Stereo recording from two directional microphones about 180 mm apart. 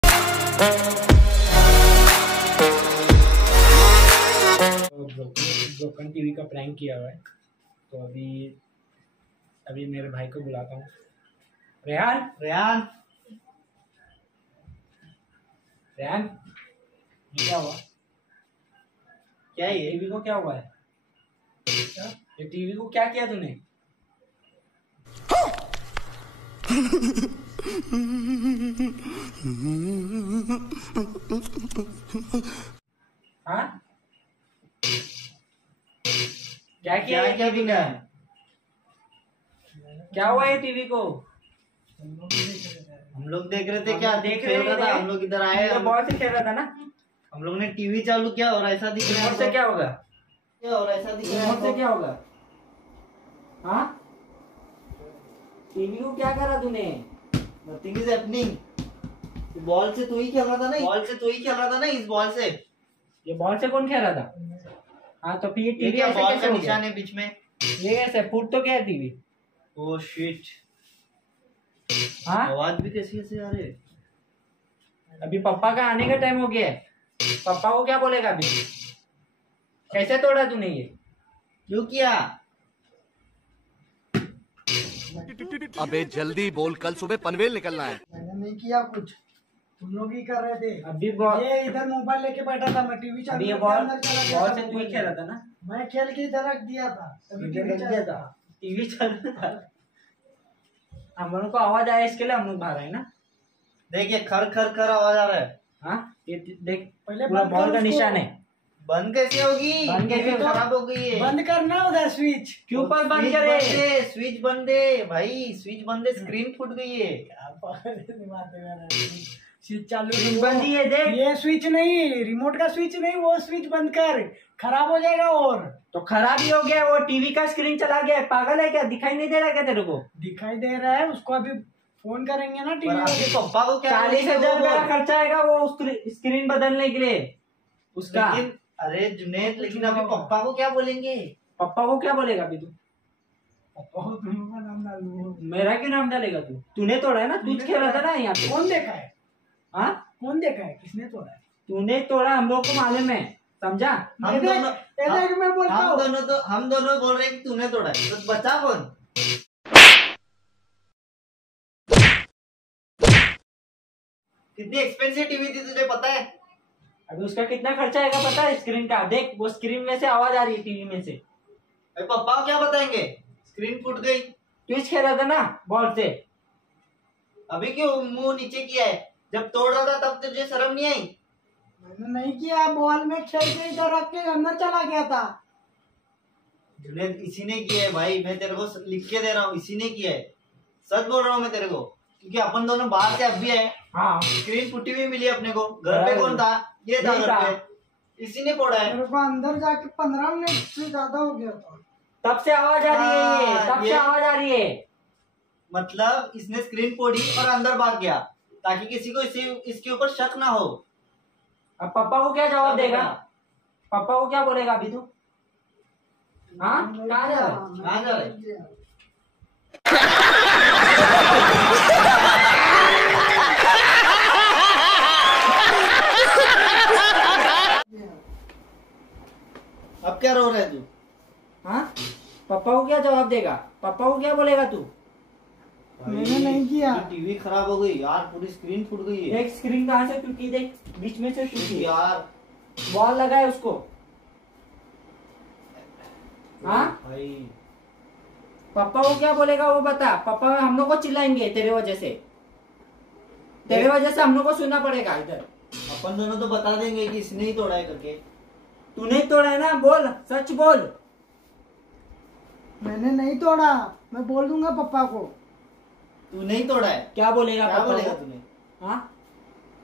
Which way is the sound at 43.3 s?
10° left (ahead or behind).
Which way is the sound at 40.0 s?
5° right (ahead or behind).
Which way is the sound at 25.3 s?
Centre (ahead or behind).